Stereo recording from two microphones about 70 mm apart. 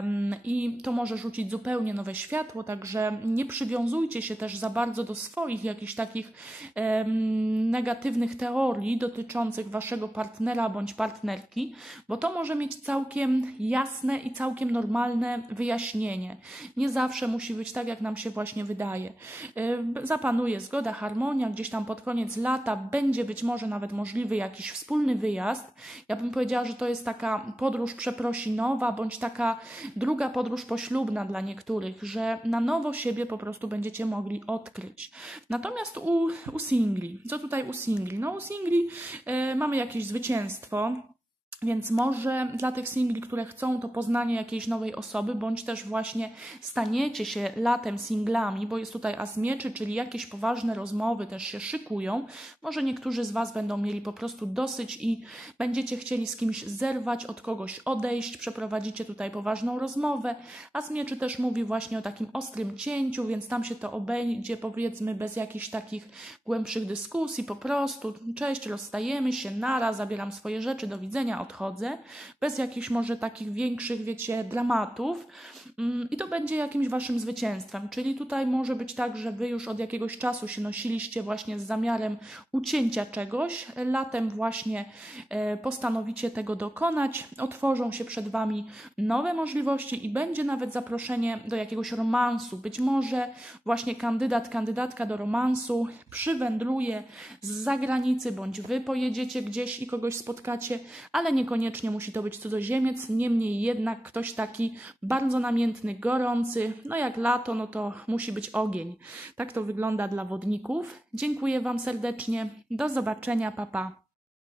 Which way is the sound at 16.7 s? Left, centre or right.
Centre.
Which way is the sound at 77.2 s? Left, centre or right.
Centre.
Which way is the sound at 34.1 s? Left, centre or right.
Centre.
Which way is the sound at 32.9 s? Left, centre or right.
Right.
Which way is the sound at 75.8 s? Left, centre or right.
Centre.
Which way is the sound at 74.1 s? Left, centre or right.
Right.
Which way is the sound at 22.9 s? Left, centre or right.
Right.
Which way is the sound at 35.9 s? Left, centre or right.
Right.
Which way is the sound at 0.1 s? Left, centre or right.
Right.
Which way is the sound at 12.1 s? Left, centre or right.
Centre.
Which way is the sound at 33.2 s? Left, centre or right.
Right.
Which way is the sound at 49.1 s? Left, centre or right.
Right.